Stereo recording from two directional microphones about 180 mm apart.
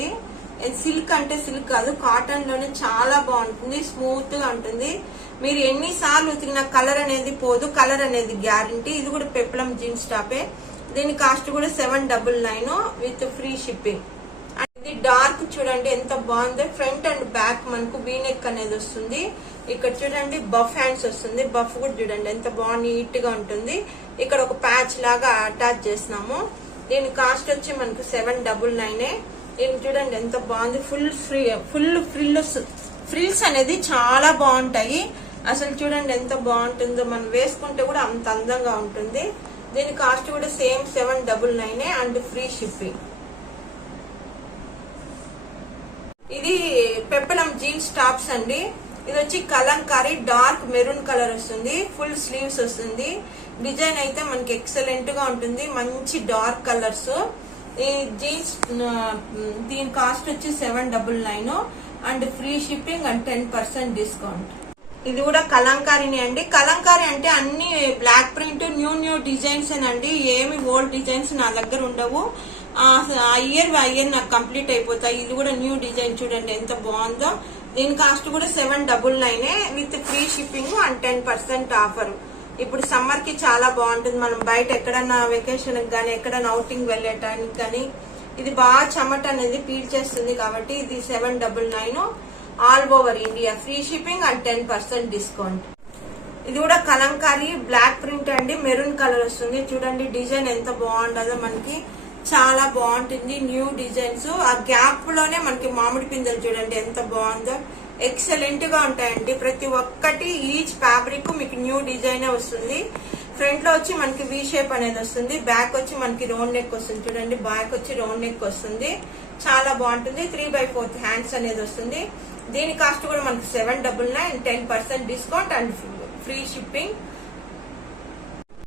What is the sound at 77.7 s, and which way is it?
A woman's voice, 30° left (ahead or behind).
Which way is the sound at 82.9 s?
Centre (ahead or behind).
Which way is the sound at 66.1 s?
10° left (ahead or behind).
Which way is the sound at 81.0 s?
10° left (ahead or behind).